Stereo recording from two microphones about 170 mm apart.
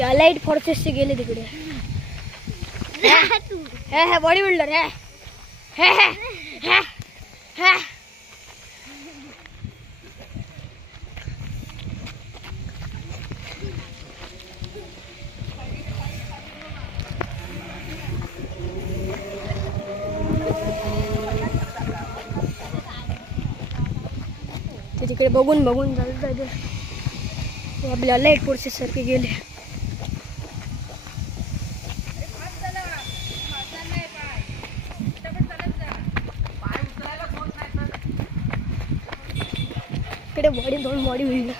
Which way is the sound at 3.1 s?
60° right (ahead or behind).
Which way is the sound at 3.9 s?
5° right (ahead or behind).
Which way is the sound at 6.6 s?
Centre (ahead or behind).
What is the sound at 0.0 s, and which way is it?
Speech, 5° right (ahead or behind).